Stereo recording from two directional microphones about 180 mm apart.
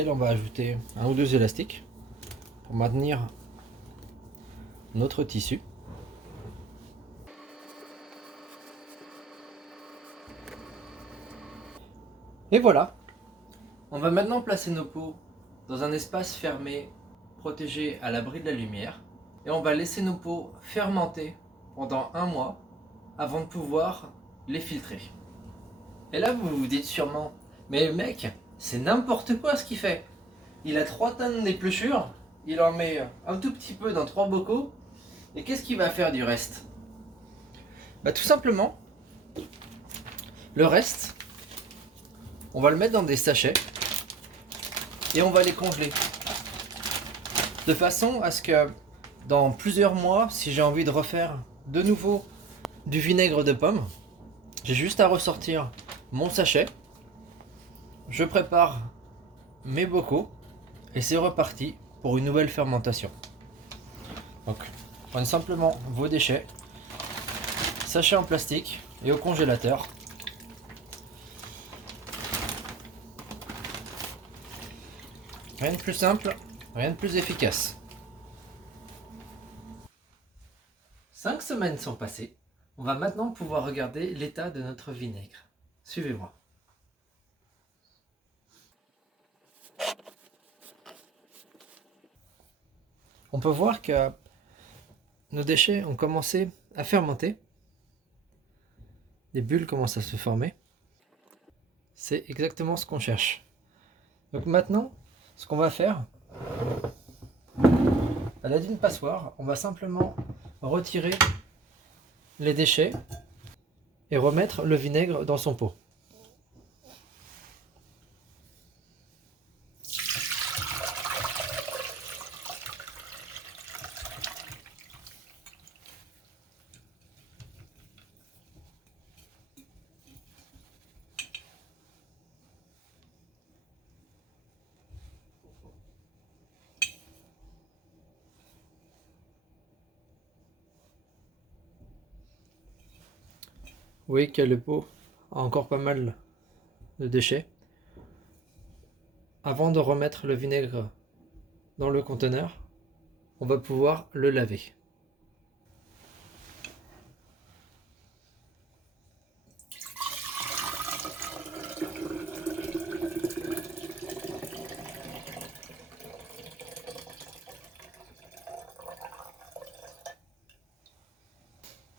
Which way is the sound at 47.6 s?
40° right (ahead or behind).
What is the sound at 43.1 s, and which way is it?
Speech, 50° right (ahead or behind).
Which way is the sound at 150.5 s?
45° right (ahead or behind).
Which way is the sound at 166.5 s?
15° right (ahead or behind).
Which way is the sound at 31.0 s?
Centre (ahead or behind).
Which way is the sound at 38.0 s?
50° right (ahead or behind).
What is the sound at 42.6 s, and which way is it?
Speech, 50° right (ahead or behind).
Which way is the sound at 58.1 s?
45° right (ahead or behind).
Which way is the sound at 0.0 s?
45° right (ahead or behind).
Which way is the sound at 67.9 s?
45° right (ahead or behind).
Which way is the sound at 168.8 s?
15° right (ahead or behind).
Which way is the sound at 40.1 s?
45° right (ahead or behind).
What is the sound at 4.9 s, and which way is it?
Speech, 40° right (ahead or behind).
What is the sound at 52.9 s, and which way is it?
Speech, 45° right (ahead or behind).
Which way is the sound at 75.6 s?
50° right (ahead or behind).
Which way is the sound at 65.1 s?
45° right (ahead or behind).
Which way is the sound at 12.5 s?
35° right (ahead or behind).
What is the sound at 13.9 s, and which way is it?
Speech, 10° right (ahead or behind).